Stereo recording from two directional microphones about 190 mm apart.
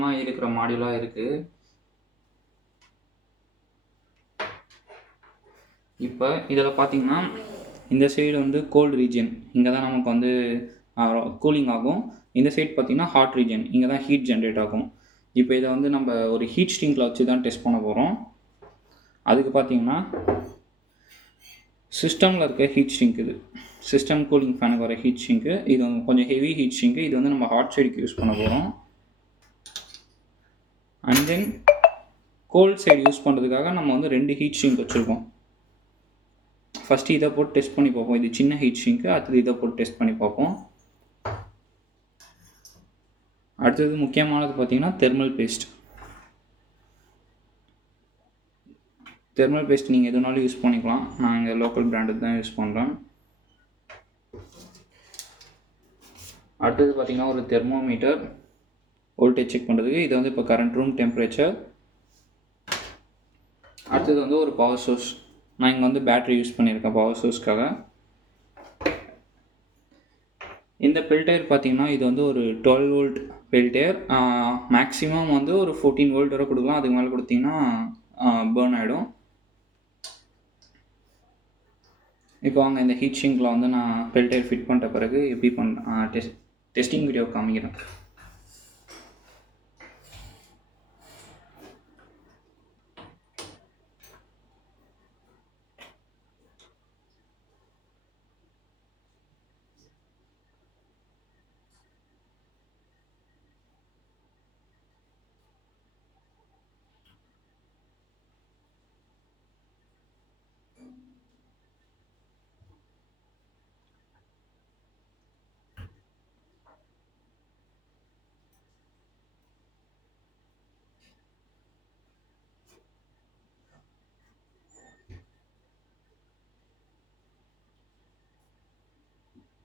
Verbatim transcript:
இருக்கிற மாடியூலாக இருக்குது. இப்போ இதில் பார்த்திங்கன்னா இந்த சைடு வந்து கோல்டு ரீஜன், இங்கே தான் நமக்கு வந்து கூலிங் ஆகும். இந்த சைடு பார்த்திங்கன்னா ஹாட் ரீஜன், இங்கே தான் ஹீட் ஜென்ரேட் ஆகும். இப்போ இதை வந்து நம்ம ஒரு ஹீட் ஸ்ட்ரிங்கில் வச்சு தான் டெஸ்ட் பண்ண போகிறோம். அதுக்கு பார்த்திங்கன்னா சிஸ்டமில் இருக்க ஹீட் ஸ்ட்ரிங்க், இது சிஸ்டம் கூலிங் ஃபேனுக்கு வர ஹீட் ஸ்ட்ரிங்க்கு. இது வந்து கொஞ்சம் ஹெவி ஹீட் ஸ்ட்ரிங்க்கு. இது வந்து நம்ம ஹாட் சைடுக்கு யூஸ் பண்ண போகிறோம். And then gold side use பண்ணுறதுக்காக நம்ம வந்து ரெண்டு ஹீட் ஸ்ட்ரிங்க் வச்சுருக்கோம். ஃபஸ்ட்டு இதை போட்டு டெஸ்ட் பண்ணி பார்ப்போம். இது சின்ன ஹீட் ஸ்ட்ரிங்க்கு, அடுத்தது இதை போட்டு டெஸ்ட் பண்ணி பார்ப்போம். அடுத்தது முக்கியமானது பார்த்திங்கன்னா தெர்மல் பேஸ்ட். தெர்மல் பேஸ்ட் நீங்கள் எதுனாலும் யூஸ் பண்ணிக்கலாம். நான் இங்கே லோக்கல் பிராண்டு தான் யூஸ் பண்ணுறேன். அடுத்தது பார்த்திங்கன்னா ஒரு தெர்மோமீட்டர், வோல்டேஜ் செக் பண்ணுறதுக்கு. இது வந்து இப்போ கரண்ட் ரூம் டெம்பரேச்சர். அடுத்தது வந்து ஒரு பவர் சோர்ஸ். நான் இங்கே வந்து பேட்ரி யூஸ் பண்ணியிருக்கேன் பவர் சோர்ஸ்க்காக. இந்த பெல்டயர் பார்த்திங்கன்னா இது வந்து ஒரு டுவெல் வோல்ட் பெல்டயர். மேக்ஸிமம் வந்து ஒரு ஃபோர்டீன் வோல்ட் வரை கொடுக்கலாம். அதுக்கு மேலே கொடுத்திங்கன்னா பேர்ன் ஆகிடும். இப்போ வாங்க இந்த ஹீட் ஷிங்கில் வந்து நான் பெல்டயர் ஃபிட் பண்ணுற பிறகு எப்படி பண்ண டெஸ்ட் டெஸ்டிங் வீடியோ காமிக்கிறேன்.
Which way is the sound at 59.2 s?
40° right (ahead or behind).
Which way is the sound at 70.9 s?
65° right (ahead or behind).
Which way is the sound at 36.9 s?
40° right (ahead or behind).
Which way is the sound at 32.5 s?
40° right (ahead or behind).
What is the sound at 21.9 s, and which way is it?
Speech, 35° right (ahead or behind).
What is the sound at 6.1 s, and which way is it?
Speech, 30° right (ahead or behind).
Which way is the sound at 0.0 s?
30° right (ahead or behind).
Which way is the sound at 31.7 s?
55° left (ahead or behind).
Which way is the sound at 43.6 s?
50° right (ahead or behind).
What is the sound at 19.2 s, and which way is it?
Speech, 40° right (ahead or behind).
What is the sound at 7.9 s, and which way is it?
Speech, 40° right (ahead or behind).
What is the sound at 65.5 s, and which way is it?
Speech, 35° right (ahead or behind).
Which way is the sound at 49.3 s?
40° right (ahead or behind).